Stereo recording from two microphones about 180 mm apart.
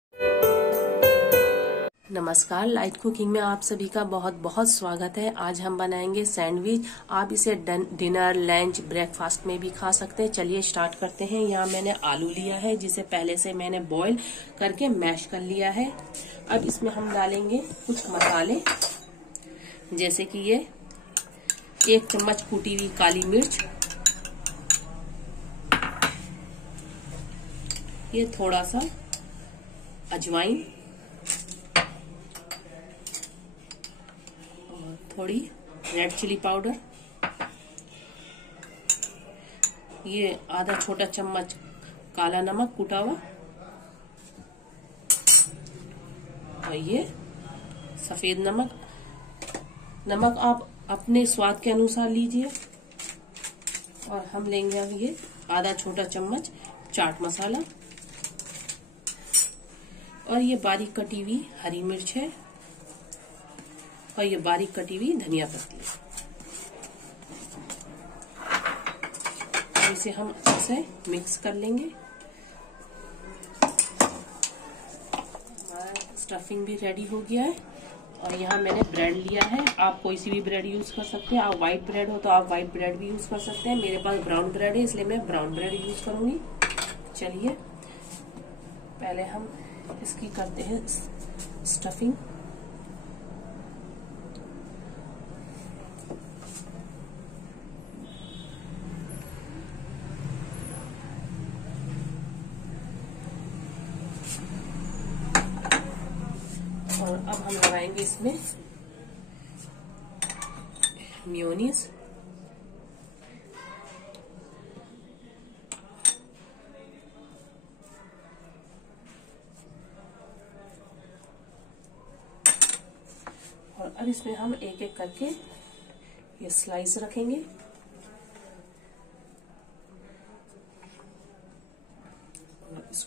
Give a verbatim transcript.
नमस्कार, light cooking में आप सभी का बहुत बहुत स्वागत है। आज हम बनाएंगे सैंडविच। आप इसे डिनर, लंच, ब्रेकफास्ट में भी खा सकते हैं। चलिए स्टार्ट करते हैं। यहाँ मैंने आलू लिया है जिसे पहले से मैंने बॉईल करके मैश कर लिया है। अब इसमें हम डालेंगे कुछ मसाले, जैसे कि ये एक चम्मच कूटी हुई काली मिर्च, ये थोड़ा सा अजवाइन, थोड़ी रेड चिली पाउडर, ये आधा छोटा चम्मच काला नमक कूटा हुआ, और ये सफेद नमक। नमक आप अपने स्वाद के अनुसार लीजिए। और हम लेंगे अब ये आधा छोटा चम्मच चाट मसाला, और ये बारीक कटी हुई हरी मिर्च है, और ये बारीक कटी हुई धनिया पत्ती है। इसे हम अच्छे से मिक्स कर लेंगे। हमारा स्टफिंग भी रेडी हो गया है। और यहाँ मैंने ब्रेड लिया है। आप कोई सी भी ब्रेड यूज कर सकते हैं। आप व्हाइट ब्रेड हो तो आप व्हाइट ब्रेड भी यूज कर सकते हैं। मेरे पास ब्राउन ब्रेड है, इसलिए मैं ब्राउन ब्रेड यूज करूंगी। चलिए पहले हम इसकी करते हैं स्टफिंग। और अब हम लगाएंगे इसमें मेयोनीज, और अब इसमें हम एक एक करके ये स्लाइस रखेंगे। और इसको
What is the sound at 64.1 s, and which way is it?
A woman's voice, 50° right (ahead or behind).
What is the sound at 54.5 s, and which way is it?
A woman's voice, 55° right (ahead or behind).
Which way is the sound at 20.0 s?
50° right (ahead or behind).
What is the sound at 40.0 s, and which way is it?
Speech, 50° right (ahead or behind).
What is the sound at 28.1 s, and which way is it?
Speech, 50° right (ahead or behind).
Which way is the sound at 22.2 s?
55° right (ahead or behind).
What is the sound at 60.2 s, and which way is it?
A woman's voice, 50° right (ahead or behind).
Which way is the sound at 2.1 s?
20° right (ahead or behind).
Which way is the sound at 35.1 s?
50° right (ahead or behind).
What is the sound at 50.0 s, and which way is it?
A woman's voice, 55° right (ahead or behind).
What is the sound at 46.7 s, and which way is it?
A woman's voice, 55° right (ahead or behind).